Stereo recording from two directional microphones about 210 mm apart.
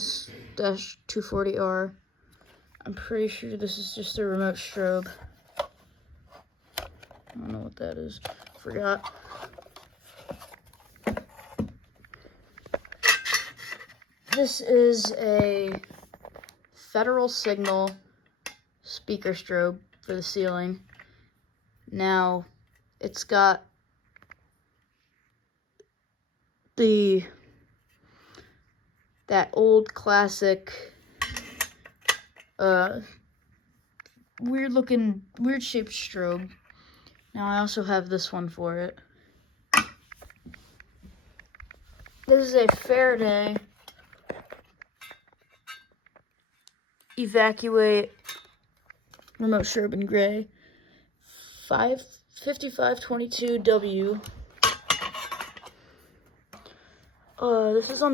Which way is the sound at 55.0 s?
Centre (ahead or behind).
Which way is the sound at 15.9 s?
35° left (ahead or behind).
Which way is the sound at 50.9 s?
25° right (ahead or behind).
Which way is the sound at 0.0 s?
15° right (ahead or behind).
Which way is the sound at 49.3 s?
30° right (ahead or behind).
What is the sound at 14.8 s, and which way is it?
Speech, centre (ahead or behind).